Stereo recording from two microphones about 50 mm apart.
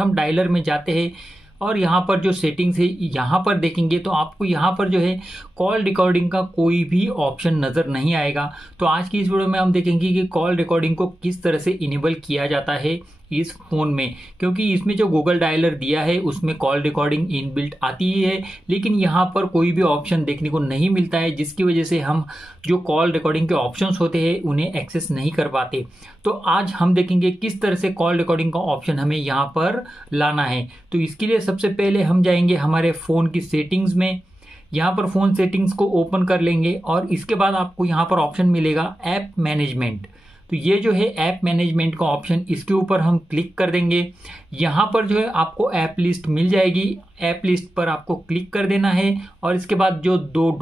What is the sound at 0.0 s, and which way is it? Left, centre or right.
Speech, centre.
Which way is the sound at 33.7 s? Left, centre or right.
Centre.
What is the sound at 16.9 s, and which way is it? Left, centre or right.
Speech, centre.